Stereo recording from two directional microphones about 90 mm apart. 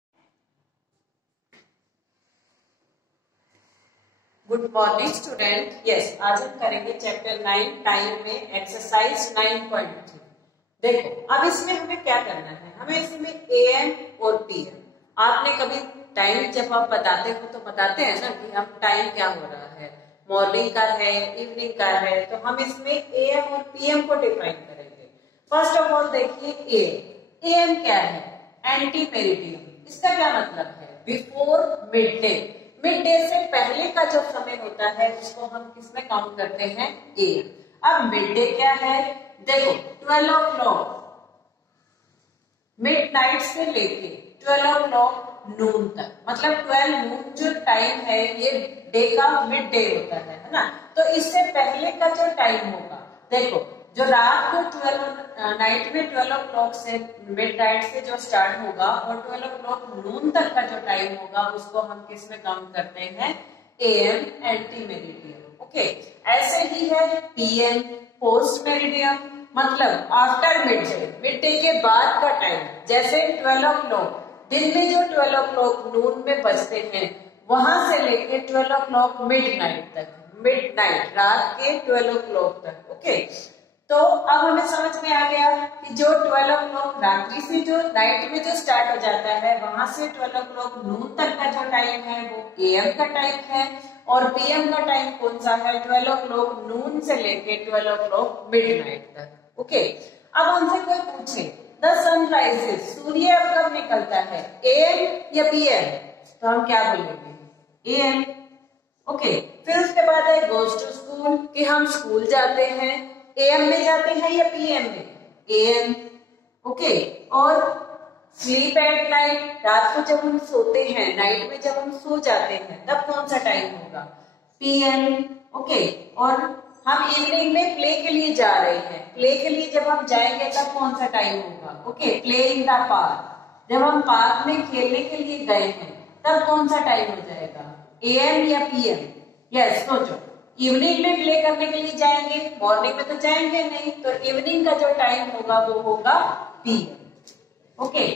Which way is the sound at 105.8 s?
35° left (ahead or behind).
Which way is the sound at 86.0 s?
30° left (ahead or behind).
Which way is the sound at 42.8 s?
30° left (ahead or behind).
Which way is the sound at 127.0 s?
30° left (ahead or behind).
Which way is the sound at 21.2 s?
35° left (ahead or behind).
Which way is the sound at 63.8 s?
30° left (ahead or behind).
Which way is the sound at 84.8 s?
30° left (ahead or behind).